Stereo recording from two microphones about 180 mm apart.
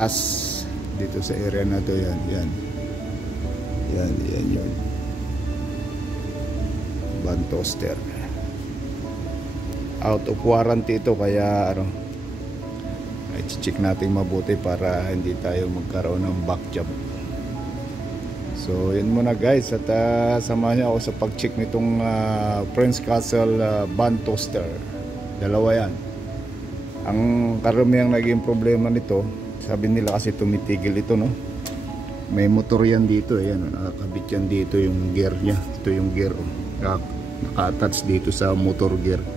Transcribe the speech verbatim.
As dito sa area na to, yan, yan. Yan, yan yun. Van toaster. Out of warranty ito, kaya ano, i-check natin mabuti para hindi tayo magkaroon ng back job. So yun muna guys, at uh, samahan niyo ako sa pag-check nitong uh, Prince Castle uh, van toaster. Dalawa yan. Ang karamihan naging problema nito, sabi nila kasi tumitigil ito, no? May motor yan dito, ayan, nakakabit yan dito yung gear nya. Ito yung gear, oh. Naka-attach dito sa motor gear.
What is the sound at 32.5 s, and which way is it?
Speech, 30° right (ahead or behind).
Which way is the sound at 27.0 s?
5° left (ahead or behind).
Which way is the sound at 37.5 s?
10° right (ahead or behind).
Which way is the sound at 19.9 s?
5° left (ahead or behind).